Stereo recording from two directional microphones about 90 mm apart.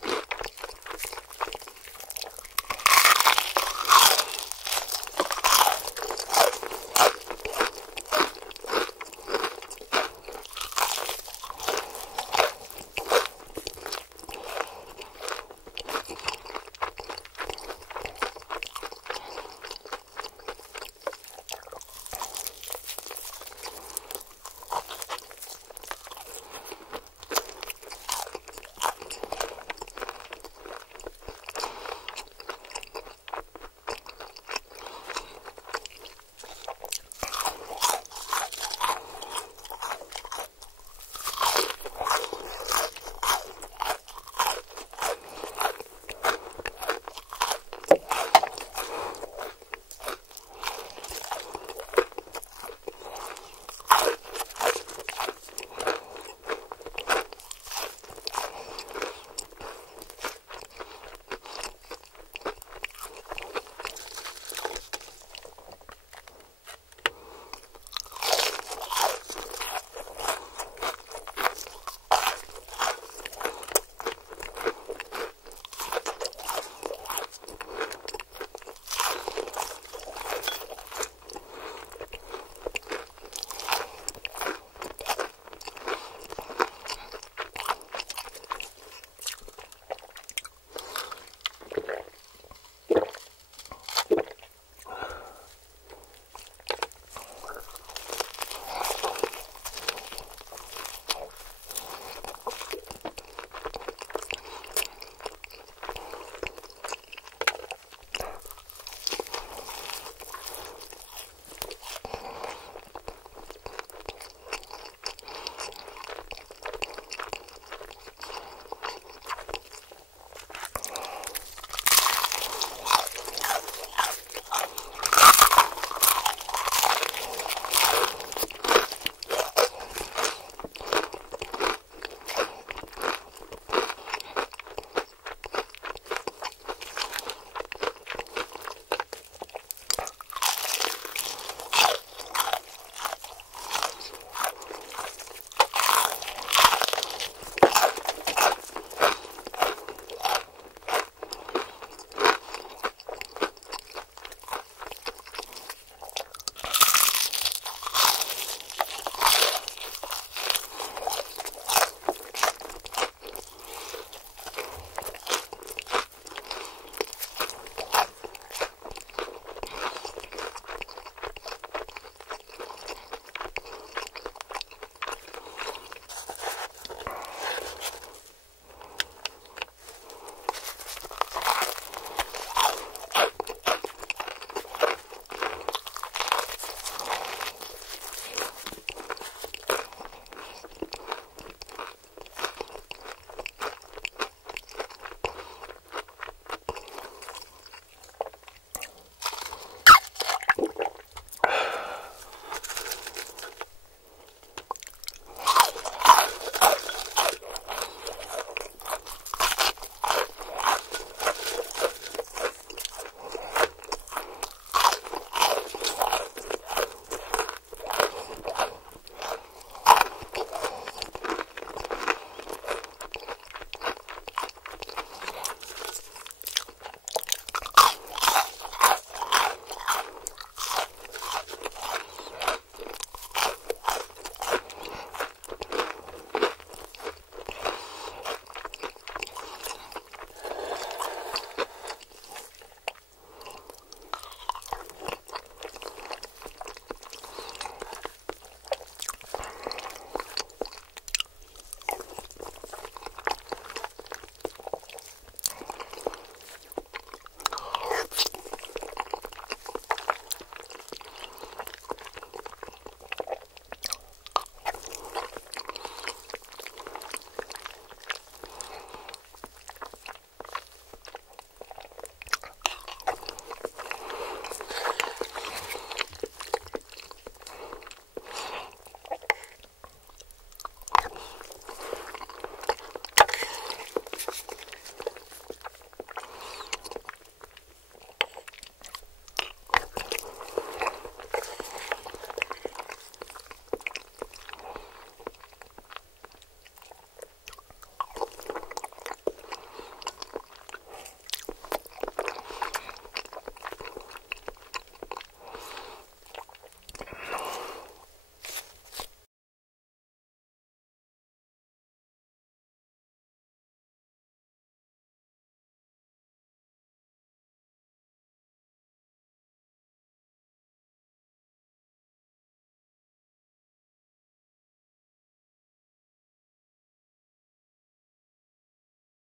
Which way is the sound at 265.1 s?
10° right (ahead or behind).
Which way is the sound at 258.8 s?
15° right (ahead or behind).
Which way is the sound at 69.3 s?
15° left (ahead or behind).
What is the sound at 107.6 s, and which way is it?
Chewing, centre (ahead or behind).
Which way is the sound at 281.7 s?
10° right (ahead or behind).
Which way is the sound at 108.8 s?
20° left (ahead or behind).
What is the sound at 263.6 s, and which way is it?
Chewing, 5° right (ahead or behind).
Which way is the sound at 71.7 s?
5° right (ahead or behind).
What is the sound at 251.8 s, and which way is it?
Biting, 25° left (ahead or behind).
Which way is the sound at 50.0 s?
5° left (ahead or behind).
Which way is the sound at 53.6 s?
20° right (ahead or behind).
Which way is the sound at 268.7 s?
Centre (ahead or behind).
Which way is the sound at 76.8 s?
15° left (ahead or behind).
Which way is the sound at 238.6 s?
10° left (ahead or behind).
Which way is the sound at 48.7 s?
30° left (ahead or behind).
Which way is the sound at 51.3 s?
15° left (ahead or behind).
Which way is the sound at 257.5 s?
5° left (ahead or behind).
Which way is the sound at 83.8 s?
Centre (ahead or behind).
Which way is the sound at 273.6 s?
10° right (ahead or behind).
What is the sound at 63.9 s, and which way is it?
Crunch, 50° right (ahead or behind).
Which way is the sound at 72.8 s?
15° left (ahead or behind).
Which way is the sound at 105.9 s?
10° left (ahead or behind).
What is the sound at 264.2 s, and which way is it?
Biting, 10° left (ahead or behind).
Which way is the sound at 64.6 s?
40° right (ahead or behind).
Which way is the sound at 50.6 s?
15° right (ahead or behind).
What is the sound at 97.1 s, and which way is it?
Biting, centre (ahead or behind).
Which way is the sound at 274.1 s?
15° right (ahead or behind).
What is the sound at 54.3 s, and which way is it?
Crunch, 5° right (ahead or behind).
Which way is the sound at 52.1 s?
40° left (ahead or behind).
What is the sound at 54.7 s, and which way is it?
Crunch, 5° left (ahead or behind).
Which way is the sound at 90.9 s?
65° left (ahead or behind).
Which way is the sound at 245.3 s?
5° right (ahead or behind).